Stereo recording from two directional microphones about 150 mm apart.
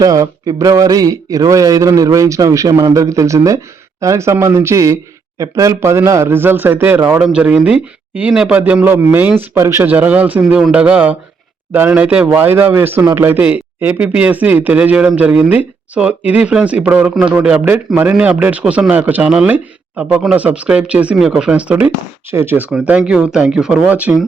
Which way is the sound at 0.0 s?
20° right (ahead or behind).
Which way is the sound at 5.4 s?
20° right (ahead or behind).